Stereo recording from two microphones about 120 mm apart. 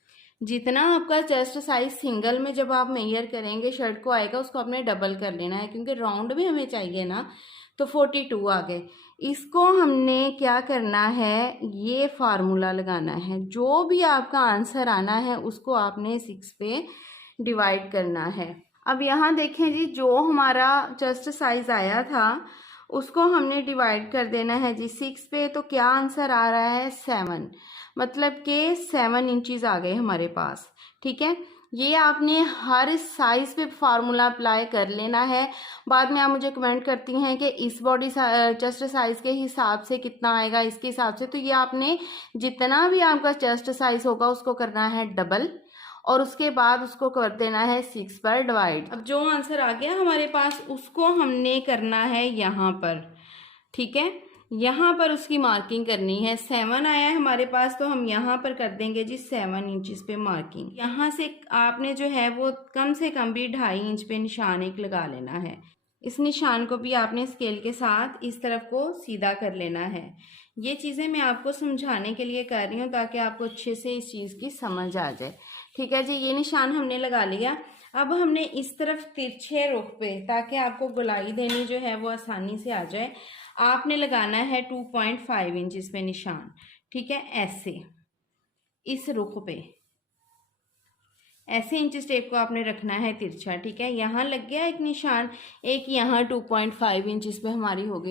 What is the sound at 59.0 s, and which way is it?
A woman's voice, 65° left (ahead or behind).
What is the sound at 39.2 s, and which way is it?
A woman's voice, 35° left (ahead or behind).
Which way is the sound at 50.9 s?
90° left.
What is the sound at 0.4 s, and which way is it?
A woman's voice, 90° left.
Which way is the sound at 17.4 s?
25° left (ahead or behind).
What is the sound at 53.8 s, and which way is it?
A woman's voice, 50° left (ahead or behind).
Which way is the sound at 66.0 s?
40° left (ahead or behind).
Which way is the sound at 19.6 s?
20° left (ahead or behind).